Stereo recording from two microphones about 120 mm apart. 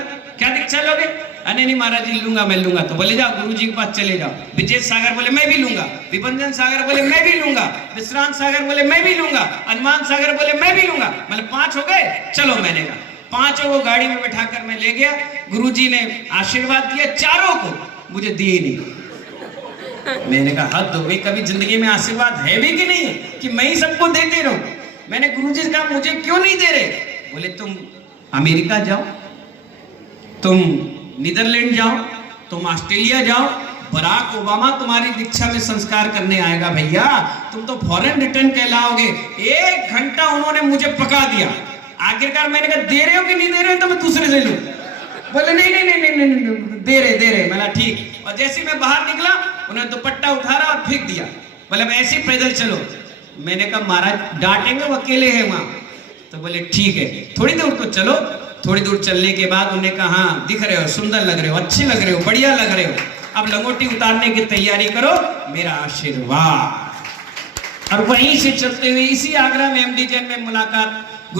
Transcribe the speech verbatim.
क्या दीक्षा लोगे? अरे नहीं महाराज जी लूंगा मैं लूंगा। तो बोले जाओ गुरु जी के पास चले जाओ। विजेत सागर बोले मैं भी लूंगा, विभंजन सागर बोले मैं भी लूंगा, विश्रांत सागर बोले मैं भी लूंगा, अनुमान सागर बोले मैं भी लूंगा। मतलब पांच हो गए, चलो मैंने कहा पांचों को गाड़ी में बैठाकर मैं ले गया। गुरुजी ने आशीर्वाद दिया, चारों को मुझे दिए नहीं। मैंने कहा हद हो गई, कभी जिंदगी में आशीर्वाद है भी कि नहीं कि मैं ही सबको देते रहूं। मैंने गुरुजी से कहा मुझे क्यों नहीं दे रहे? बोले तुम अमेरिका जाओ, तुम नीदरलैंड जाओ, तुम ऑस्ट्रेलिया जाओ, बराक ओबामा तुम्हारी दीक्षा में संस्कार करने आएगा भैया, तुम तो फॉरेन रिटर्न कहलाओगे। एक घंटा उन्होंने मुझे पका दिया। आखिरकार मैंने कहा दे रहे हो कि नहीं दे रहे हो? तो मैं दूसरे से लूं। बोले नहीं नहीं नहीं नहीं नहीं दे रहे दे रहे। मैंने ठीक। और जैसे मैं बाहर निकला उन्होंने दुपट्टा उठाया और फेंक दिया। बोले ऐसे पैदल चलो। मैंने कहा महाराज डांटेंगे, वो अकेले हैं वहां। तो बोले ठीक है थोड़ी दूर तो चलो। थोड़ी दूर चलने के बाद उन्होंने कहा हाँ दिख रहे हो, सुंदर लग रहे हो, अच्छे लग रहे हो, बढ़िया लग रहे हो, अब लंगोटी उतारने की तैयारी करो, मेरा आशीर्वाद। और वहीं से चलते हुए इसी आगरा में एमडी जैन में मुलाकात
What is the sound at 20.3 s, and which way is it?
A man's voice, 25° right (ahead or behind).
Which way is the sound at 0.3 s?
15° right (ahead or behind).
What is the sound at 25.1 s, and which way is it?
A man's voice, 20° right (ahead or behind).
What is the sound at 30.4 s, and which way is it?
A man's voice, 20° right (ahead or behind).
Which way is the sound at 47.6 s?
20° right (ahead or behind).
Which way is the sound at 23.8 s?
25° right (ahead or behind).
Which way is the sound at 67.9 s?
30° right (ahead or behind).